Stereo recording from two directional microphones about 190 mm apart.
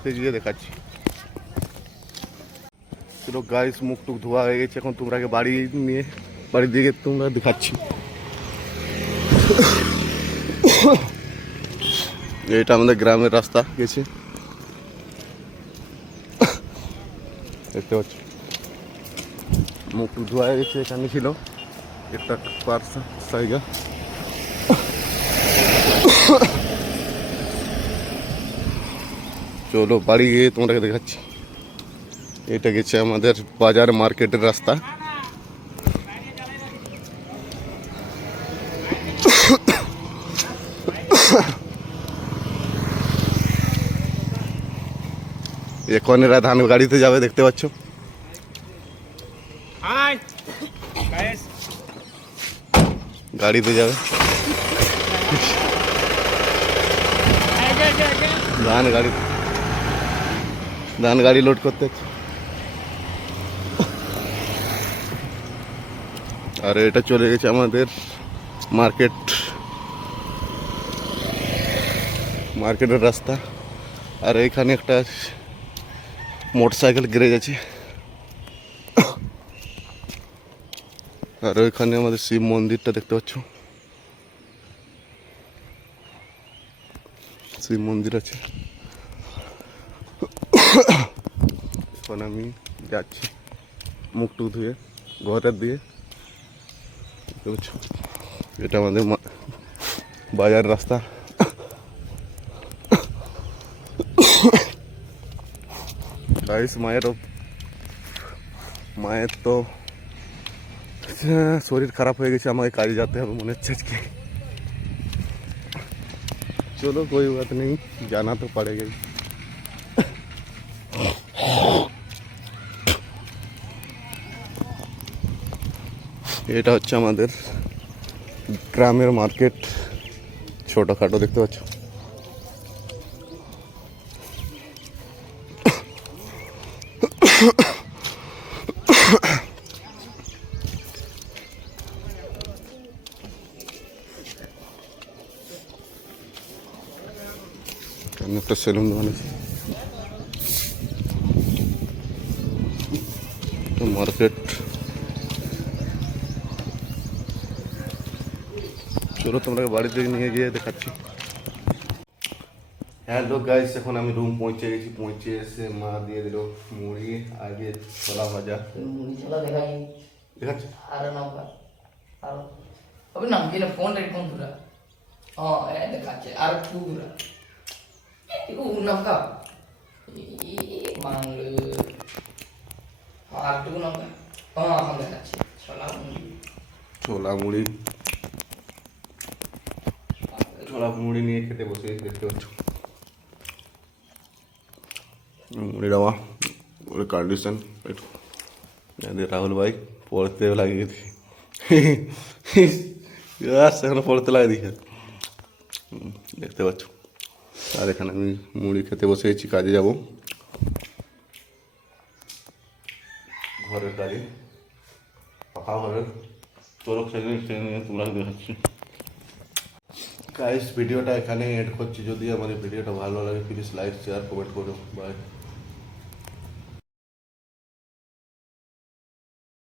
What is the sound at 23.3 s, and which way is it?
Speech, 20° left (ahead or behind).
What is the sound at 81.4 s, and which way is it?
Speech, centre (ahead or behind).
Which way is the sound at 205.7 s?
Centre (ahead or behind).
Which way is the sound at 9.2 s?
20° right (ahead or behind).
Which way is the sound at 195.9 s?
15° right (ahead or behind).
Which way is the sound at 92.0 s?
10° left (ahead or behind).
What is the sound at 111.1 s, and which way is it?
Speech, 15° left (ahead or behind).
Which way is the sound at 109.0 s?
10° left (ahead or behind).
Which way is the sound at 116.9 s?
25° left (ahead or behind).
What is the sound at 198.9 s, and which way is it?
A man's voice, 10° left (ahead or behind).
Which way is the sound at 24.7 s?
35° right (ahead or behind).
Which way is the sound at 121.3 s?
30° left (ahead or behind).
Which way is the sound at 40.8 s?
5° right (ahead or behind).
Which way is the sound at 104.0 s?
35° right (ahead or behind).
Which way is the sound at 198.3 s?
20° left (ahead or behind).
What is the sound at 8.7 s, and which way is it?
Vehicle, 60° right (ahead or behind).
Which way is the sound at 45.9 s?
Centre (ahead or behind).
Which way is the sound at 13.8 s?
20° right (ahead or behind).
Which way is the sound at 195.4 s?
Centre (ahead or behind).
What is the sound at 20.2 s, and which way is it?
Speech, 10° right (ahead or behind).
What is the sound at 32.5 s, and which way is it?
Speech, centre (ahead or behind).